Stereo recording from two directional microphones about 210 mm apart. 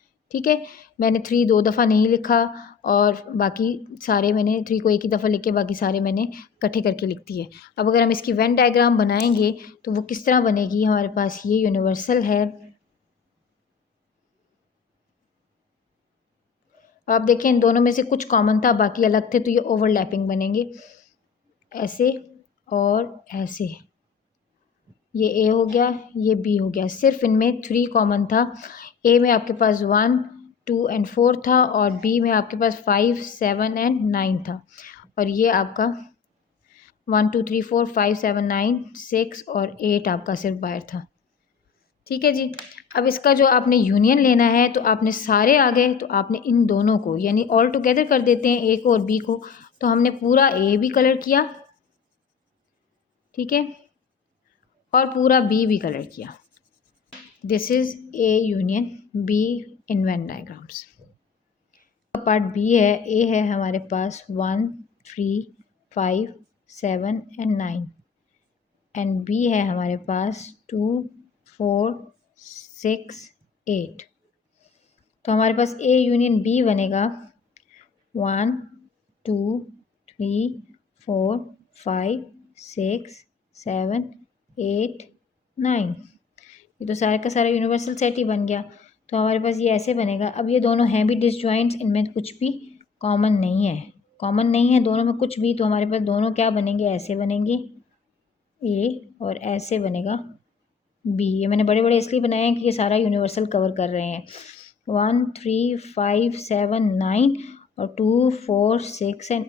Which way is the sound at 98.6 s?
35° left (ahead or behind).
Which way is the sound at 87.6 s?
35° left (ahead or behind).